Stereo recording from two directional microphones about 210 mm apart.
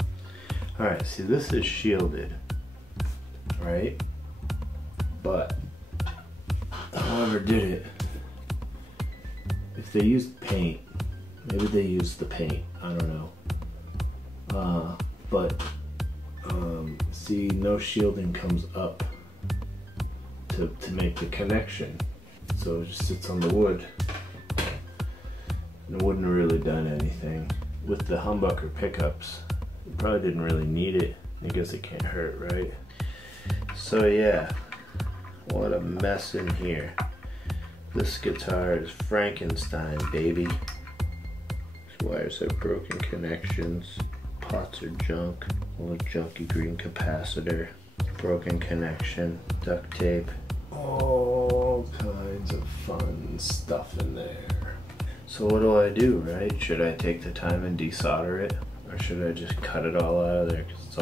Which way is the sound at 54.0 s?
Centre (ahead or behind).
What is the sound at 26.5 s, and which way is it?
Speech, centre (ahead or behind).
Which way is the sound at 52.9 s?
25° left (ahead or behind).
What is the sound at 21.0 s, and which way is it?
Speech, centre (ahead or behind).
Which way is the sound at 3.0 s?
Centre (ahead or behind).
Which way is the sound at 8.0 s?
Centre (ahead or behind).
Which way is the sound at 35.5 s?
Centre (ahead or behind).